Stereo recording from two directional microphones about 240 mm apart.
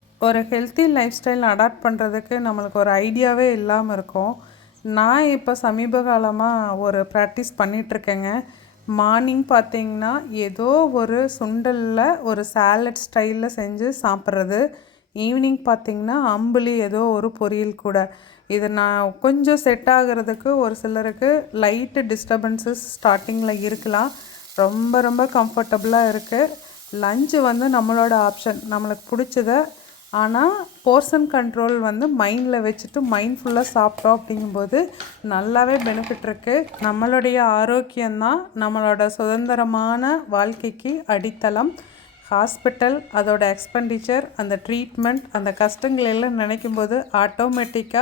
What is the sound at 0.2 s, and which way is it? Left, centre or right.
A woman's voice, left.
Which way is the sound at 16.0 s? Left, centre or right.
Centre.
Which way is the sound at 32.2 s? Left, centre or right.
Left.